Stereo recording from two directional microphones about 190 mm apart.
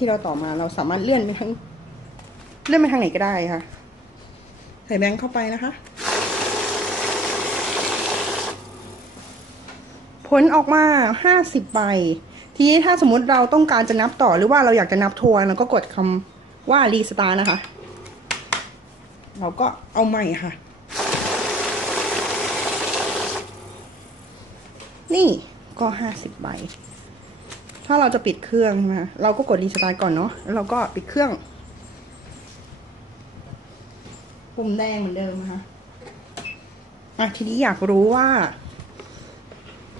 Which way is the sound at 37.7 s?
10° right (ahead or behind).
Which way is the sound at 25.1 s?
10° right (ahead or behind).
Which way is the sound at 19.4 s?
35° left (ahead or behind).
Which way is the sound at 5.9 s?
Centre (ahead or behind).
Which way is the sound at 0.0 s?
25° left (ahead or behind).